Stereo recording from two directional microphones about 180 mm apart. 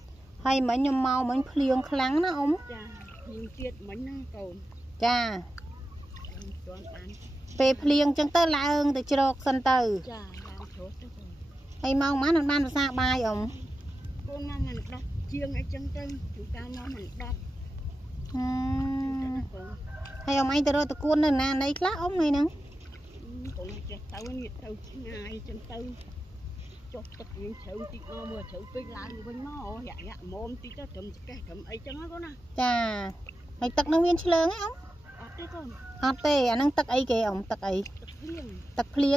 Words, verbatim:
hay mấy nhom mau mấy phliêng kháng nó ông cha về phliêng chẳng tớ la ơn từ chợ sân từ hay mau má nó ban xa bài ông con mà mình đọc chiêng ở chân chân chúng ta nó mình đọc hay ông anh từ đó từ cuốn lên nè đấy lá ông này nè cho tất nhiên chậu tí nó mưa chậu cây lá bên nó dạ dạ mồm tí cho chấm cái chấm ấy chẳng nó có nè chà hay tật nó nguyên lớn ấy ông ọt tê anh đang tật ấy kìa ông tật ấy tật phliêng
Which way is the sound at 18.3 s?
20° left (ahead or behind).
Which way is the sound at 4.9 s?
Centre (ahead or behind).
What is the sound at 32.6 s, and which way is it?
Speech, 5° left (ahead or behind).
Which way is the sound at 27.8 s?
15° right (ahead or behind).